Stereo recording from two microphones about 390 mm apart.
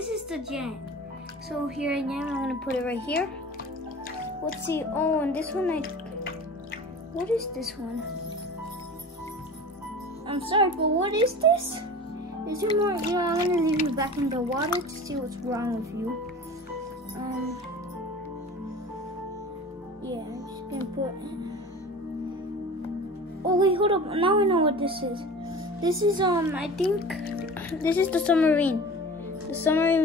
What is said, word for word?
This is the jam. So here I am. I'm gonna put it right here. Let's see. Oh, and this one I. What is this one? I'm sorry, but what is this? Is there more? You know, I'm gonna leave you back in the water to see what's wrong with you. Um. Yeah, I'm just gonna put. Oh wait, hold up. Now I know what this is. This is um. I think this is the submarine. The submarine.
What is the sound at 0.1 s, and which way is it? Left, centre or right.
A woman's voice, centre.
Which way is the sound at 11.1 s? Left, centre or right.
Centre.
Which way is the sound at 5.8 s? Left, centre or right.
Left.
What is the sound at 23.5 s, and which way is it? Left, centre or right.
A woman's voice, centre.